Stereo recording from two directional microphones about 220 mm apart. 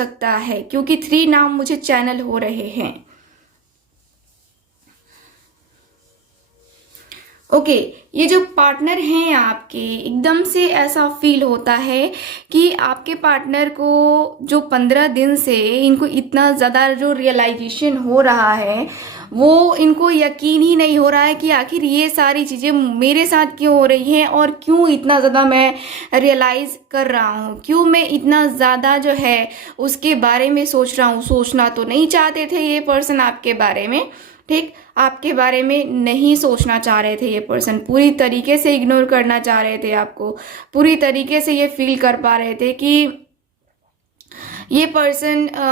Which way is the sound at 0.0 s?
40° right (ahead or behind).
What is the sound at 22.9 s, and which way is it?
A woman's voice, 45° right (ahead or behind).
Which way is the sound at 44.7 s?
40° right (ahead or behind).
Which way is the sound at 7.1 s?
40° right (ahead or behind).